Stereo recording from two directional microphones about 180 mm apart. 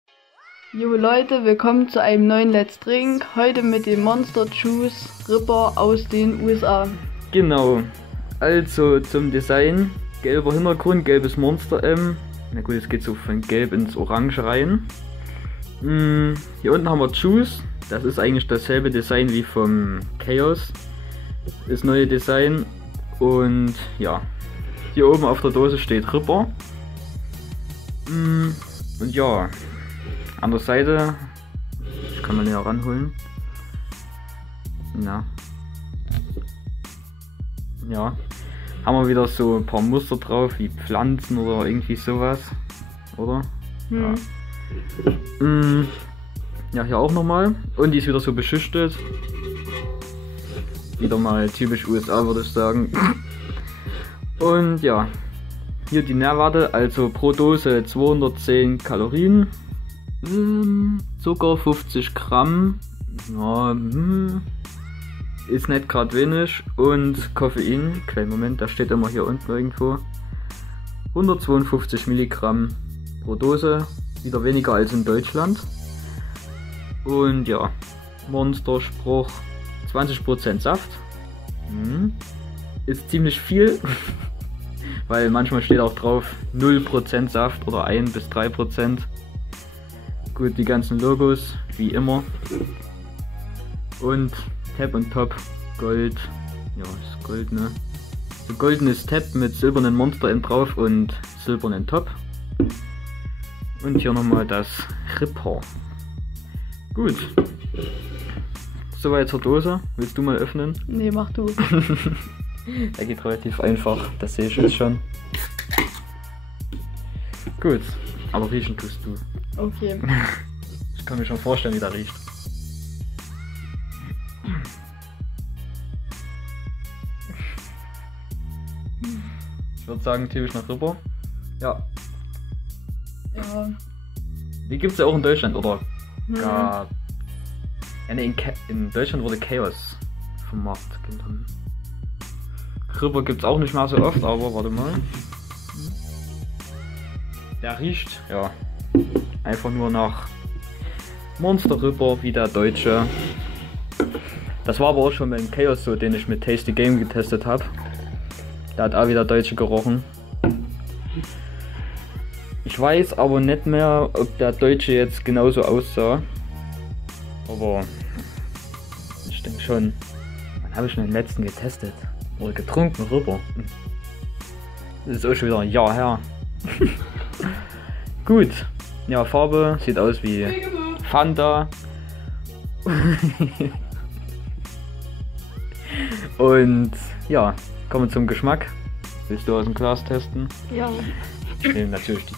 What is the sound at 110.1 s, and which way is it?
Speech, 20° right (ahead or behind).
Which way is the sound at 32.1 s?
20° right (ahead or behind).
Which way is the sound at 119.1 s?
Centre (ahead or behind).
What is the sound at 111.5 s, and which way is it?
Speech, 20° right (ahead or behind).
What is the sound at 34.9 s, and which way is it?
Speech, 10° right (ahead or behind).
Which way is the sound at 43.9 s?
25° left (ahead or behind).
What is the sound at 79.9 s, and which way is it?
Speech, 25° right (ahead or behind).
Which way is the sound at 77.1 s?
20° right (ahead or behind).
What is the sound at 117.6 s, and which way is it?
Speech, 20° right (ahead or behind).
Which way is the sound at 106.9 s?
20° right (ahead or behind).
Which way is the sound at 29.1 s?
20° right (ahead or behind).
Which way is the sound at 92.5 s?
Centre (ahead or behind).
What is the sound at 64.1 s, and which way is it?
Music, 20° right (ahead or behind).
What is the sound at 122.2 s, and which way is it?
Music, centre (ahead or behind).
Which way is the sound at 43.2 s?
15° right (ahead or behind).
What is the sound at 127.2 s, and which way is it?
Music, centre (ahead or behind).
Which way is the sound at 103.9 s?
15° right (ahead or behind).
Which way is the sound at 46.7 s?
15° right (ahead or behind).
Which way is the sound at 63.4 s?
20° right (ahead or behind).